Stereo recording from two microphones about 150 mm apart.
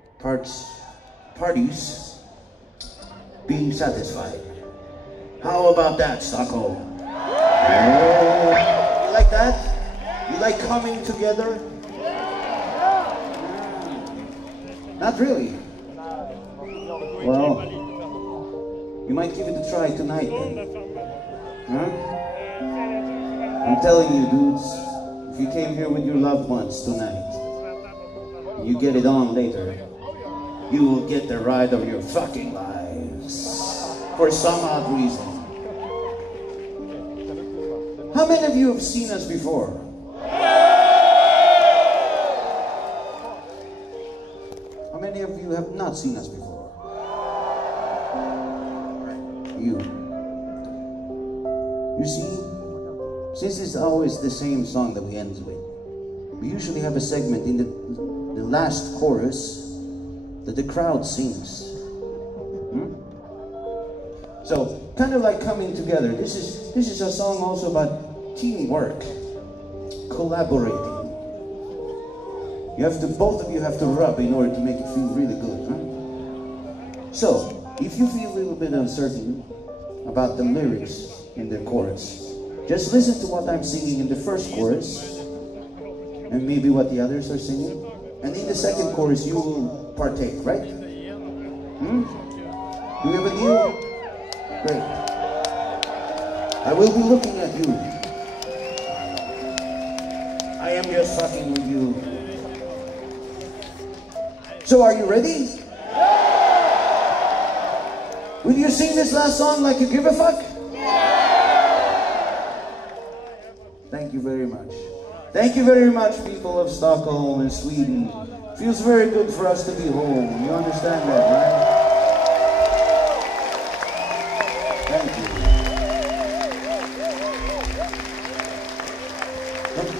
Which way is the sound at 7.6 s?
15° left (ahead or behind).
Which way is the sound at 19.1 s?
15° left (ahead or behind).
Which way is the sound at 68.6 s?
15° left (ahead or behind).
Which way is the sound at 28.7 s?
15° left (ahead or behind).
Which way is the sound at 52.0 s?
30° left (ahead or behind).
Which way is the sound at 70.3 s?
20° left (ahead or behind).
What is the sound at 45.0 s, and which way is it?
A man's voice, 25° left (ahead or behind).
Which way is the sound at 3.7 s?
15° left (ahead or behind).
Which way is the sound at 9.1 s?
20° left (ahead or behind).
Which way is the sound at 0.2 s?
25° left (ahead or behind).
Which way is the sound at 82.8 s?
20° left (ahead or behind).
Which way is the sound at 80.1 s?
15° left (ahead or behind).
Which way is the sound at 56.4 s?
30° left (ahead or behind).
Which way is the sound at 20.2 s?
10° right (ahead or behind).